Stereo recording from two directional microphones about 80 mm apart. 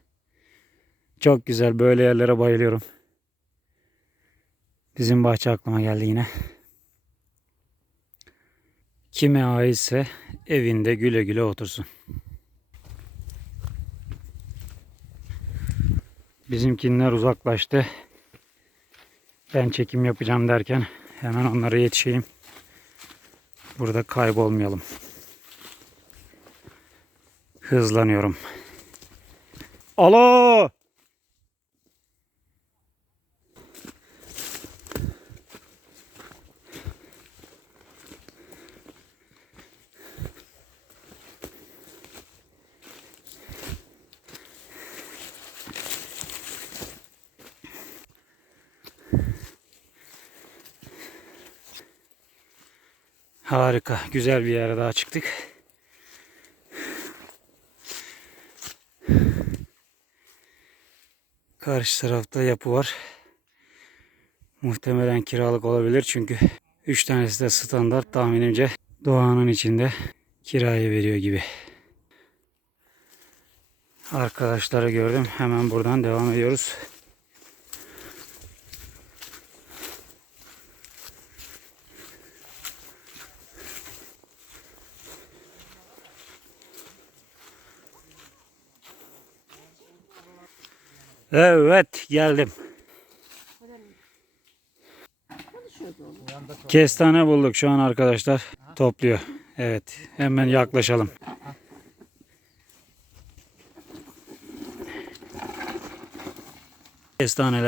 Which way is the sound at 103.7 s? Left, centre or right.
Centre.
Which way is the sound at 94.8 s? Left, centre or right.
Centre.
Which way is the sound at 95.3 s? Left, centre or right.
Centre.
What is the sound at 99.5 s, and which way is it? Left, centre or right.
A man's voice, centre.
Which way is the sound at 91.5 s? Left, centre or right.
Right.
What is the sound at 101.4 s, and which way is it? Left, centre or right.
Wild animals, centre.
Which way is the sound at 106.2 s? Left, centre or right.
Centre.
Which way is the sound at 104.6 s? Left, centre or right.
Centre.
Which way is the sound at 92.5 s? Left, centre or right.
Right.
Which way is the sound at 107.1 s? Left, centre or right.
Centre.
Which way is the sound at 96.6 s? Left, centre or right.
Centre.